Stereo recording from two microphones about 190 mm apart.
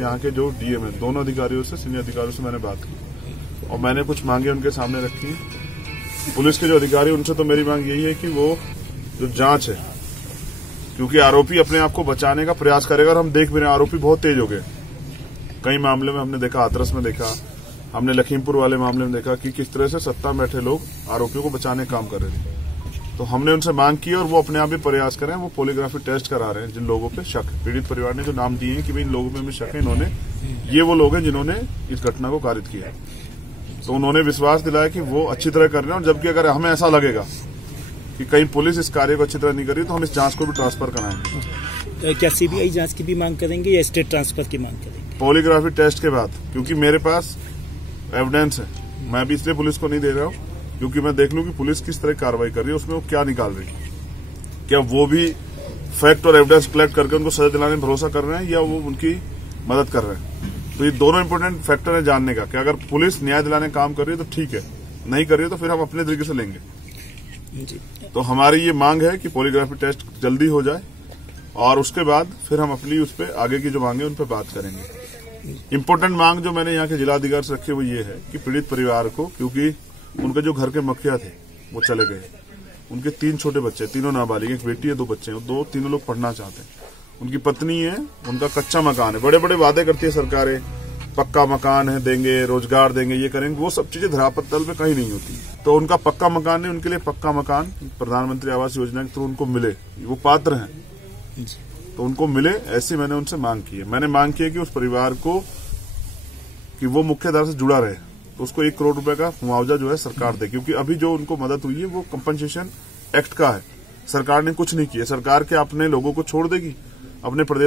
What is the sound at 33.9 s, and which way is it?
Speech, 20° left (ahead or behind).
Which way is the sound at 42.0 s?
60° left (ahead or behind).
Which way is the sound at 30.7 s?
25° left (ahead or behind).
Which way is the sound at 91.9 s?
5° left (ahead or behind).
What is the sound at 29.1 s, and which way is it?
Speech, centre (ahead or behind).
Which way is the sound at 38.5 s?
20° left (ahead or behind).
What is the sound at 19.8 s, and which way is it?
Speech, 25° left (ahead or behind).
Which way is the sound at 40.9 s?
30° right (ahead or behind).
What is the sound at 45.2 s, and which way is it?
Speech, 15° left (ahead or behind).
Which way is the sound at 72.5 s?
Centre (ahead or behind).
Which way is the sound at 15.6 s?
25° left (ahead or behind).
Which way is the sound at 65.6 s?
Centre (ahead or behind).